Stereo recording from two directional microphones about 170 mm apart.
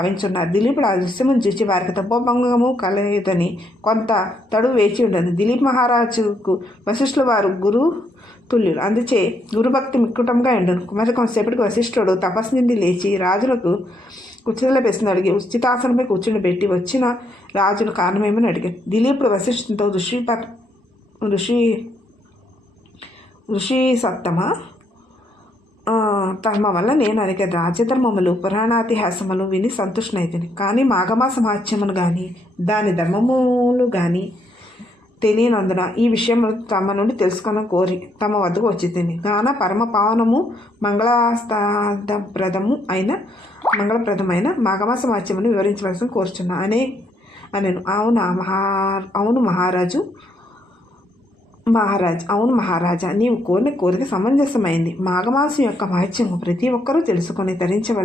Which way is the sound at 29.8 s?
20° left (ahead or behind).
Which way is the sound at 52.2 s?
30° left (ahead or behind).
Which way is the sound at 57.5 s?
5° left (ahead or behind).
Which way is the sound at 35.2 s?
25° left (ahead or behind).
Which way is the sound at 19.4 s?
40° left (ahead or behind).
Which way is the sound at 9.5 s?
25° left (ahead or behind).